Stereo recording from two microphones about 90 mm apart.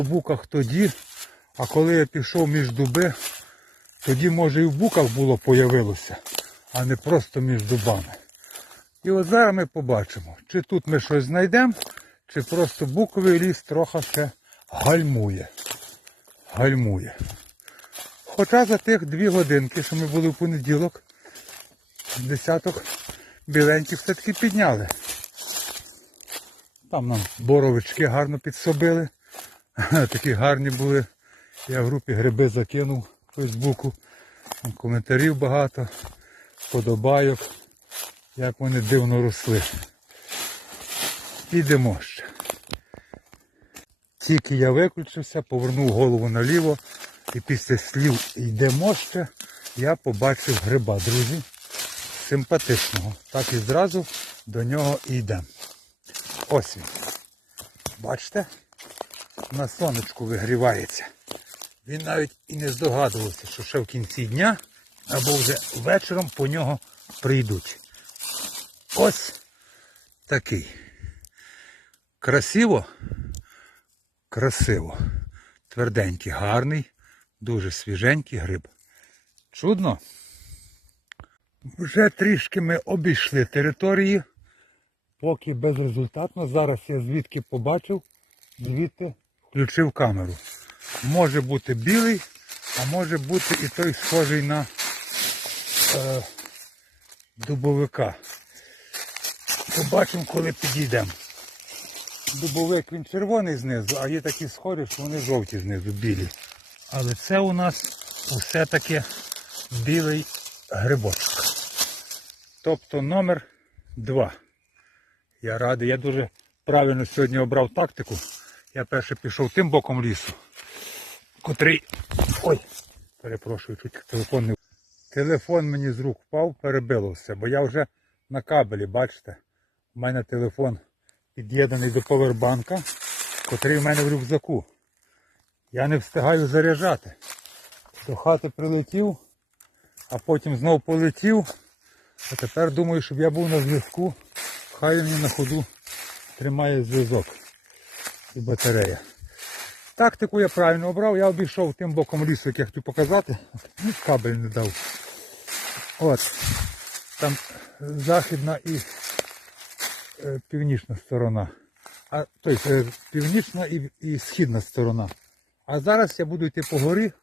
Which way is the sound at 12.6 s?
5° left (ahead or behind).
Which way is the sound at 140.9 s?
20° left (ahead or behind).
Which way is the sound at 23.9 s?
40° left (ahead or behind).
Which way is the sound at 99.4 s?
30° left (ahead or behind).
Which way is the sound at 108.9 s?
10° left (ahead or behind).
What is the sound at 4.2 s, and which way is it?
Speech, 70° left (ahead or behind).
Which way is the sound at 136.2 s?
40° right (ahead or behind).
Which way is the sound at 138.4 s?
70° left (ahead or behind).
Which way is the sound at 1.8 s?
45° left (ahead or behind).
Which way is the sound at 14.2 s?
60° left (ahead or behind).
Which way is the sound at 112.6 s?
40° left (ahead or behind).